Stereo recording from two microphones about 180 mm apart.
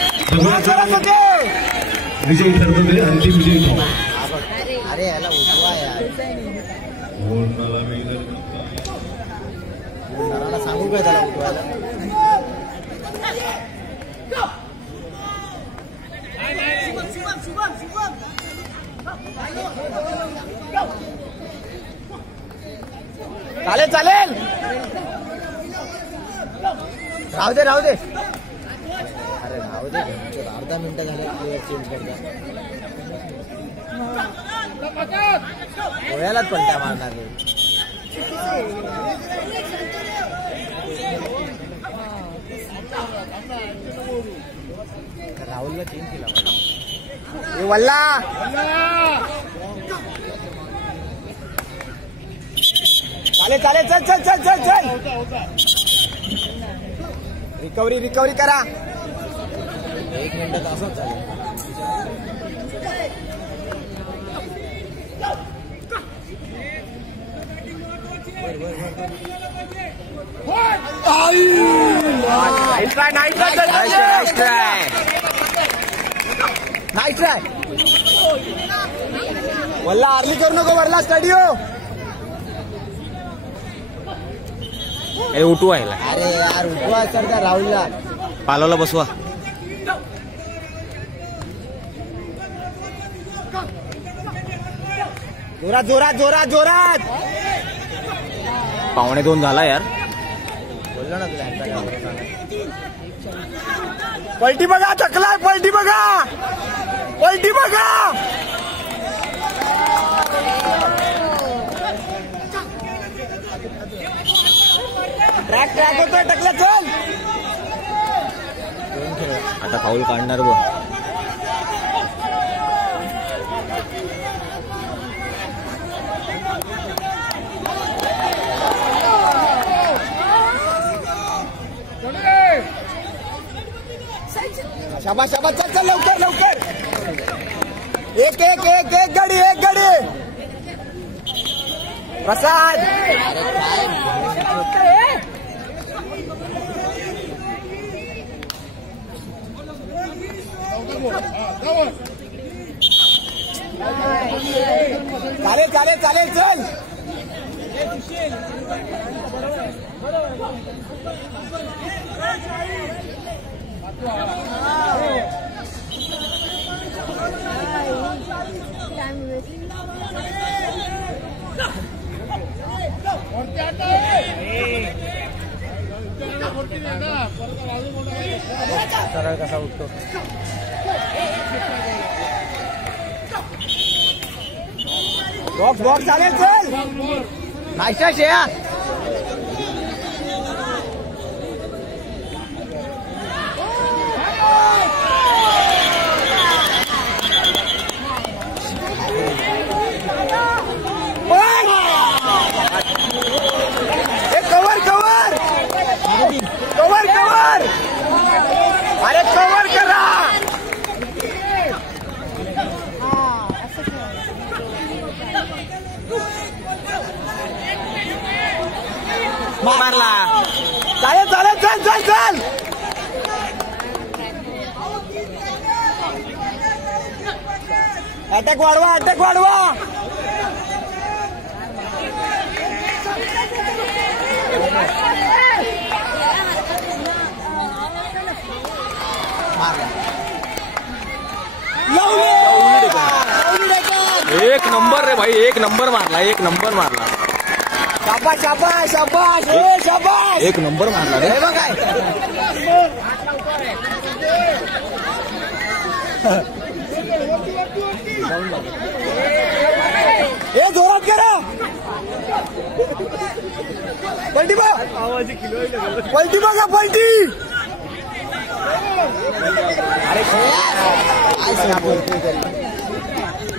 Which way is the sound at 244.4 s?
10° left (ahead or behind).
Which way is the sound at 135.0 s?
25° right (ahead or behind).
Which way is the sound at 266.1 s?
20° right (ahead or behind).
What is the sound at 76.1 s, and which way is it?
Run, 60° left (ahead or behind).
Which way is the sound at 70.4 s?
50° left (ahead or behind).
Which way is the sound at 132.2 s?
65° left (ahead or behind).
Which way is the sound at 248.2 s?
15° right (ahead or behind).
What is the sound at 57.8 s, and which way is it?
Speech, 30° right (ahead or behind).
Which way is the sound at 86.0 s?
25° left (ahead or behind).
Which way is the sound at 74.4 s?
10° left (ahead or behind).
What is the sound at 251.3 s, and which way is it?
Speech, 15° right (ahead or behind).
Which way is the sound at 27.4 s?
5° right (ahead or behind).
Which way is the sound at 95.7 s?
45° right (ahead or behind).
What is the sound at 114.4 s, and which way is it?
Vehicle, 60° left (ahead or behind).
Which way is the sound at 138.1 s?
25° right (ahead or behind).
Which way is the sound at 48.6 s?
65° left (ahead or behind).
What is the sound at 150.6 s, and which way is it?
Chatter, 55° left (ahead or behind).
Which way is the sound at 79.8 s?
35° right (ahead or behind).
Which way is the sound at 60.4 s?
30° left (ahead or behind).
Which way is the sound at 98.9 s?
10° left (ahead or behind).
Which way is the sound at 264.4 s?
45° right (ahead or behind).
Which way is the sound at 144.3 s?
60° left (ahead or behind).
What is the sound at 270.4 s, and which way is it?
Speech, 25° left (ahead or behind).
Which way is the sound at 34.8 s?
65° left (ahead or behind).